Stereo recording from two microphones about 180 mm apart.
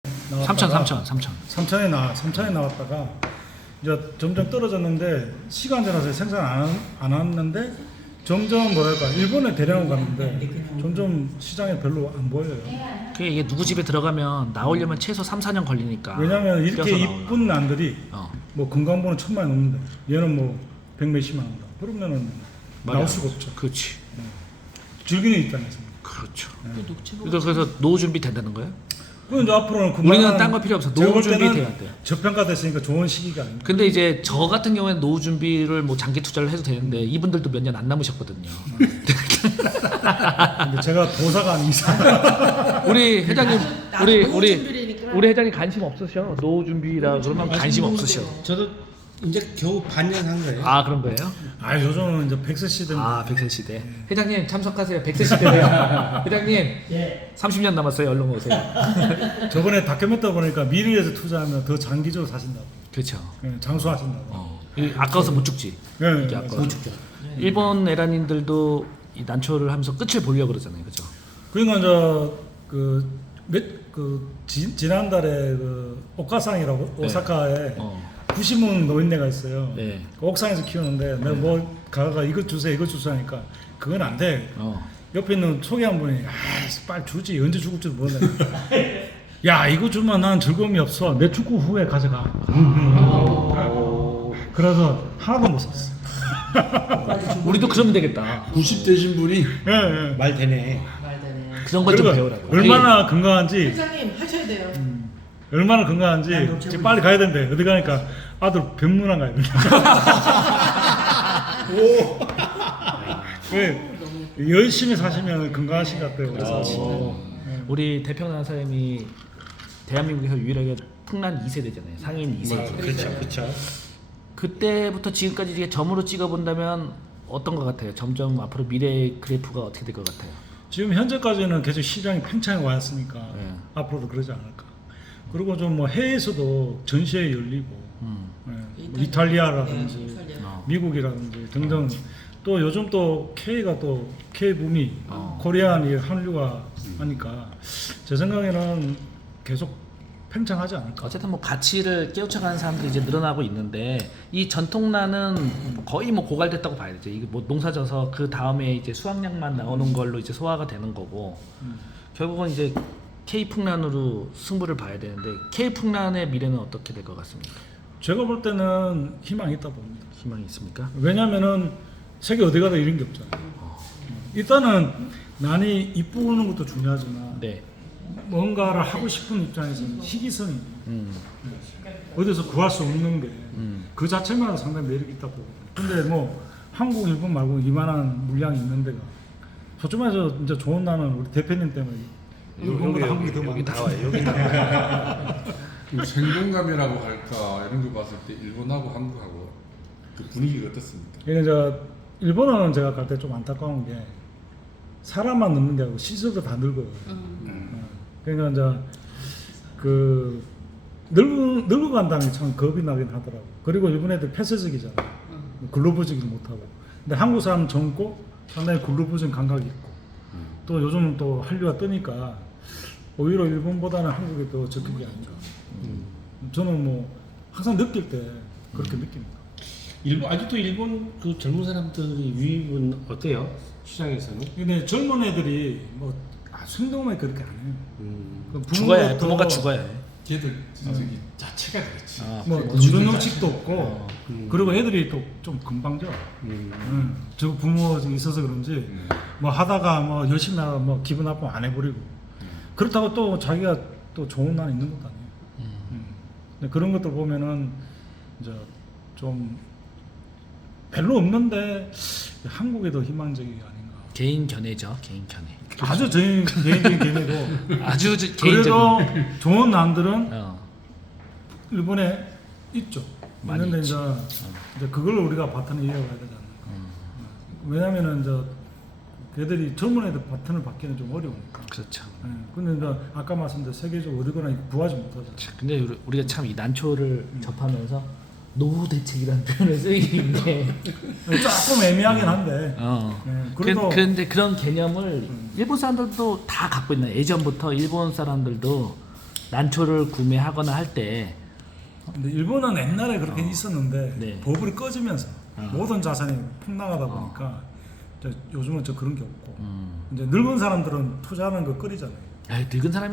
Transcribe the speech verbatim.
삼천, 삼천, 삼천. 삼천에 나, 삼천에 나왔다가 이제 점점 떨어졌는데 시간 지나서 생산 안, 안 왔는데 점점 뭐랄까 일본에 대량으로 갔는데 점점 시장에 별로 안 보여요. 그게 이게 누구 집에 들어가면 나오려면 최소 삼, 사 년 걸리니까. 왜냐면 이렇게 이쁜 난들이 어. 뭐 건강보는 천만이 넘는데 얘는 뭐 백 몇십만 원다. 그러면은 나올 수가 없죠. 그렇지. 네. 즐기는 입장에서. 그렇죠. 네. 그러니까 그래서 노후 준비 된다는 거예요? 그럼 이제 앞으로는 우리는 딴 거 필요 없어. 노후 준비 돼야 돼. 저평가됐으니까 좋은 시기가 아닙니까? 근데 이제 저 같은 경우에는 노후 준비를 뭐 장기 투자를 해도 되는데 이분들도 몇 년 안 남으셨거든요. 근데 제가 도사가 아닌 이상. 우리 회장님, 우리 우리 우리 회장님 관심 없으셔. 노후 준비라 그러면 관심 없으셔. 저도 이제 겨우 반년 한 거예요. 아 그런 거예요? 아 요즘은 이제 백세 시대. 아 백세 시대. 네. 회장님 참석하세요. 백세 시대예요. 회장님 예. 삼십 년 남았어요. 얼른 오세요. 저번에 다큐멘터 보니까 미래에서 투자하면 더 장기적으로 사신다고. 그렇죠. 네, 장수하신다고. 어. 아까워서 못 죽지. 네, 이게 아까워서. 못 죽죠. 일본 에란인들도 이 난초를 하면서 끝을 보려고 그러잖아요, 그렇죠? 그러니까 이제 그 몇 그 지난달에 그 오카상이라고 네. 오사카에. 어. 구시문 노인네가 있어요. 네. 그 옥상에서 키우는데 내가 뭐 가가 이것 주세요 이것 주세요 하니까 그건 안 돼. 어. 옆에 있는 소개한 분이 아 빨리 주지 언제 죽을지도 모르네. 야 이거 주면 난 즐거움이 없어. 내 축구 후에 가져가. 아. 그래서 하나도 못 샀어. 우리도 그러면 되겠다. 구십 되신 분이 네, 네. 말 되네. 말 되네. 그런 것 좀 배우라고. 얼마나 건강한지. 회장님 하셔야 돼요. 음. 얼마나 건강한지 이제 빨리 가야 된대. 어디 가니까 아들 병문안 가야 된대. 오. 왜 열심히 사시면 건강하신 것 같아요. 그래서 네. 우리 대평양 사장님이 대한민국에서 유일하게 풍란 이 세대잖아요. 상인 이 세대. 그렇죠, 그렇죠. 그때부터 지금까지 이게 점으로 찍어본다면 어떤 것 같아요? 점점 앞으로 미래 그래프가 어떻게 될 것 같아요? 지금 현재까지는 계속 시장이 팽창해 왔으니까 네. 앞으로도 그러지 않을까. 그리고 좀 뭐 해외에서도 전시회 열리고 음. 네. 뭐 이탈리아라든지 네. 미국이라든지 등등. 어. 또 요즘 또 K가 또 K붐이 어. 코리안이 한류가 음. 하니까 제 생각에는 계속 팽창하지 않을까. 어쨌든 뭐 가치를 깨우쳐가는 사람들이 이제 늘어나고 있는데 이 전통란은 거의 뭐 고갈됐다고 봐야 되죠. 이게 뭐 농사져서 그 다음에 이제 수확량만 나오는 걸로 이제 소화가 되는 거고 음. 결국은 이제 K풍란으로 승부를 봐야 되는데 K풍란의 미래는 어떻게 될 것 같습니까? 제가 볼 때는 희망이 있다 봅니다. 희망이 있습니까? 왜냐하면은 세계 어디 가도 이런 게 없잖아요. 어. 일단은 난이 이쁘는 것도 중요하지만 네. 뭔가를 하고 싶은 입장에서는 희귀성이 음. 어디서 구할 수 없는 게 그 음. 자체만 상당히 매력이 있다 보고. 근데 뭐 한국, 일본 말고 이만한 물량이 있는 데가 솔직히 말해서 이제 좋은 나는 우리 대표님 때문에 여기 여기, 여기, 여기 다 와요. 여기 다 와요. 생동감이라고 할까 이런 거 봤을 때 일본하고 한국하고 그 분위기가 어떻습니까? 이게 저 일본은 제가 갈 때 좀 안타까운 게 사람만 넣는 게 아니고 시설도 다 늙어요. 음. 그러니까 이제 그 늙어 늙어간다는 게 참 겁이 나긴 하더라고. 그리고 일본 애들 폐쇄적이잖아. 음. 글로벌적이지 못하고. 근데 한국 사람은 젊고 상당히 글로벌적인 감각이 있고. 음. 또 요즘은 또 한류가 뜨니까 오히려 일본보다는 한국이 더 적극이 아닌가. 음. 저는 뭐 항상 느낄 때 그렇게 음. 느낍니다. 일본 아직도 일본 그 젊은 사람들의 유입은 어때요? 시장에서는? 근데 젊은 애들이 뭐 아, 생동에 그렇게 안 해요. 음. 죽어야 해. 부모가 죽어야 해. 걔들 음. 자체가 그렇지. 아, 뭐 운동형식도 없고 어. 음. 그리고 애들이 또 좀 금방져. 음. 음. 저 부모 있어서 그런지 음. 뭐 하다가 뭐 열심히 하다가 뭐 기분 나쁘면 안 해버리고 음. 그렇다고 또 자기가 또 좋은 날 있는 것도 아니에요. 음. 음. 근데 그런 것들 보면은 이제 좀 별로 없는데 한국에 더 희망적이 아닌가. 개인 견해죠. 개인 견해. 아주 개인, 개인적인 견해고 아주 저, 그래도 개인적인. 좋은 남들은 어. 일본에 있죠. 있는데 이제, 어. 이제 그걸 우리가 바탕을 이어가야 되지 않을까. 어. 왜냐면은 이제 걔들이 젊은 애들 바탕을 받기는 좀 어려우니까. 그렇죠. 네. 근데 이제 아까 말씀드린 세계적으로 어디거나 구하지 못하죠. 근데 우리가 참 이 난초를 음. 접하면서 노후 대책이라는 표현을 쓰이는 게 조금 애매하긴 한데. 어. 네, 그래도 그, 그런데 그런 개념을 음. 일본 사람들도 다 갖고 있나요? 예전부터 일본 사람들도 난초를 구매하거나 할 때. 근데 일본은 옛날에 그렇게 어. 있었는데 네. 버블이 꺼지면서 어. 모든 자산이 폭락하다 보니까 어. 요즘은 저 그런 게 없고 음. 이제 늙은 사람들은 투자하는 거 꺼리잖아요. 야, 늙은 사람이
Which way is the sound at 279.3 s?
10° left (ahead or behind).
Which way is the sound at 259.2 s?
5° right (ahead or behind).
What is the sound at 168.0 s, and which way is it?
A man's voice, 5° right (ahead or behind).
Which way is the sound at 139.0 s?
Centre (ahead or behind).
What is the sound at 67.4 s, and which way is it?
A man's voice, 5° right (ahead or behind).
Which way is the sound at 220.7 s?
5° left (ahead or behind).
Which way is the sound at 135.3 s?
5° left (ahead or behind).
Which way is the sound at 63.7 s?
10° right (ahead or behind).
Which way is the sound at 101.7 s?
15° right (ahead or behind).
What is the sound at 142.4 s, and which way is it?
Speech, 5° left (ahead or behind).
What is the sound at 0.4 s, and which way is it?
Speech, centre (ahead or behind).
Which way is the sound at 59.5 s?
5° right (ahead or behind).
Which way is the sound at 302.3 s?
10° left (ahead or behind).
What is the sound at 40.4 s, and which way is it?
A man's voice, 5° right (ahead or behind).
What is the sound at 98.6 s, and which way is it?
Speech, 40° left (ahead or behind).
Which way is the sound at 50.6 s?
5° right (ahead or behind).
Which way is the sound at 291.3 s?
5° left (ahead or behind).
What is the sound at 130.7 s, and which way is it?
A man's voice, centre (ahead or behind).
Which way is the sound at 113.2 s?
5° left (ahead or behind).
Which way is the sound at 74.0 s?
Centre (ahead or behind).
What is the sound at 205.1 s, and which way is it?
A man's voice, 10° right (ahead or behind).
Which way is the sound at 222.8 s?
10° left (ahead or behind).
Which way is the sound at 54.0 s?
15° right (ahead or behind).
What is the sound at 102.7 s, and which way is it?
A man's voice, 5° left (ahead or behind).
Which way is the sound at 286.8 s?
20° left (ahead or behind).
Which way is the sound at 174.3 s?
5° right (ahead or behind).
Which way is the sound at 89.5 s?
Centre (ahead or behind).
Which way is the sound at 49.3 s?
55° right (ahead or behind).